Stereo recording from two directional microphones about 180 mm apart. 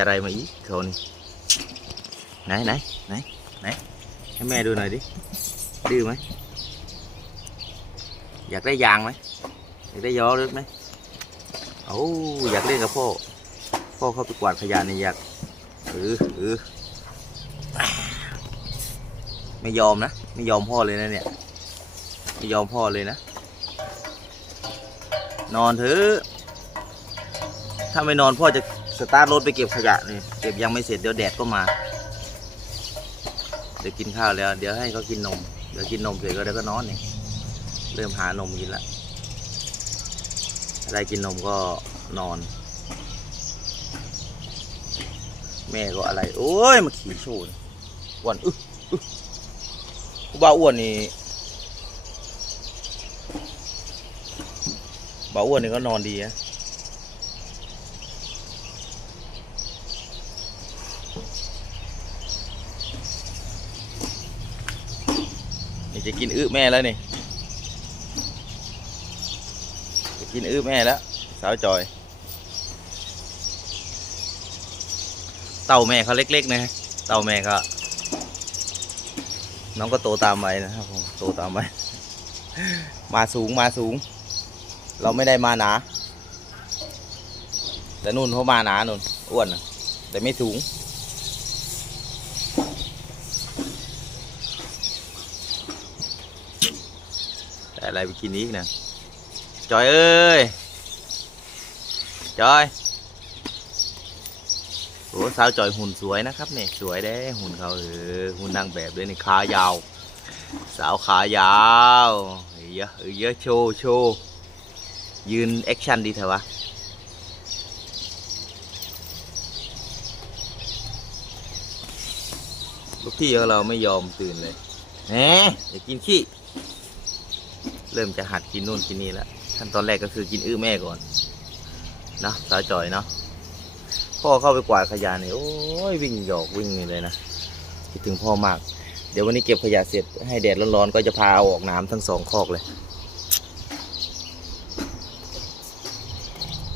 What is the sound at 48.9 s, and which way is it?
Bird, 25° right (ahead or behind).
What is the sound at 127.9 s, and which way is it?
Speech, centre (ahead or behind).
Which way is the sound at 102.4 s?
5° left (ahead or behind).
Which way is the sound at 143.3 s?
30° right (ahead or behind).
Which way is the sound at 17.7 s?
5° right (ahead or behind).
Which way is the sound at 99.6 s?
5° left (ahead or behind).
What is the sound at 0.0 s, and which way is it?
Speech, 20° right (ahead or behind).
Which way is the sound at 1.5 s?
20° right (ahead or behind).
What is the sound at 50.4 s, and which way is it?
Speech, 5° right (ahead or behind).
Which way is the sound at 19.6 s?
10° right (ahead or behind).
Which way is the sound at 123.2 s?
20° left (ahead or behind).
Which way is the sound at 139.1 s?
45° right (ahead or behind).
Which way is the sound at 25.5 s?
5° right (ahead or behind).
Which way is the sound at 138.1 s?
25° right (ahead or behind).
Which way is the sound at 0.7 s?
5° right (ahead or behind).